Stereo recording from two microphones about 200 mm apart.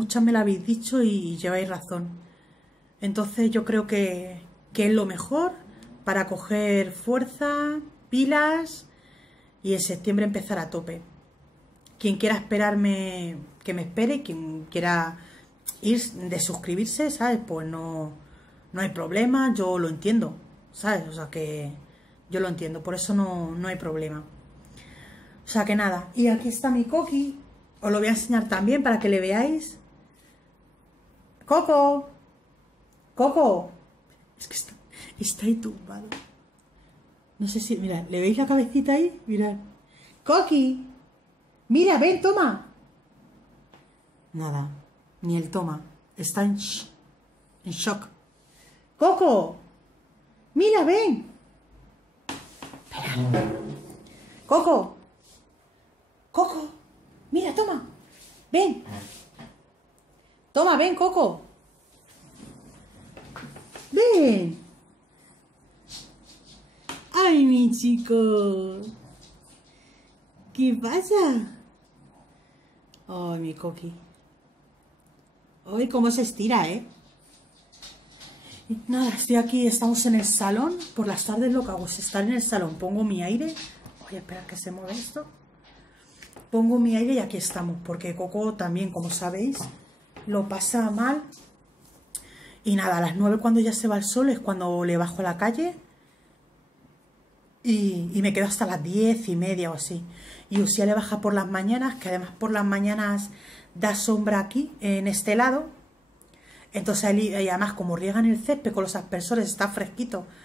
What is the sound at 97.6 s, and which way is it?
A woman's voice, centre (ahead or behind).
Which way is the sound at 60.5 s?
25° right (ahead or behind).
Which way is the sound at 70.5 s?
35° right (ahead or behind).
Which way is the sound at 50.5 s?
Centre (ahead or behind).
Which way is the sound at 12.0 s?
Centre (ahead or behind).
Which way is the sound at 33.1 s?
15° left (ahead or behind).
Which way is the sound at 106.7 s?
Centre (ahead or behind).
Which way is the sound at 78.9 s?
10° right (ahead or behind).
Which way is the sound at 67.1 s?
30° right (ahead or behind).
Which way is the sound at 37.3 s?
30° right (ahead or behind).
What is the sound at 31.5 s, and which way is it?
A woman's voice, 10° left (ahead or behind).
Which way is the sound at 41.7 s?
25° right (ahead or behind).